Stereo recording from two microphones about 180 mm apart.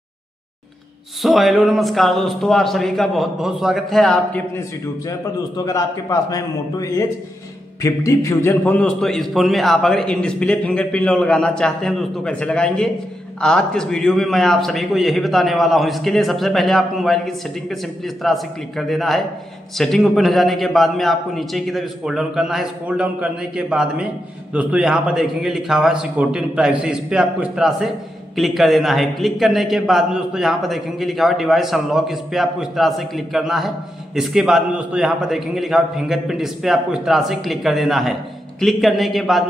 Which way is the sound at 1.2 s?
Centre (ahead or behind).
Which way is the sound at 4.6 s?
15° left (ahead or behind).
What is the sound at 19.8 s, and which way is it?
A man's voice, centre (ahead or behind).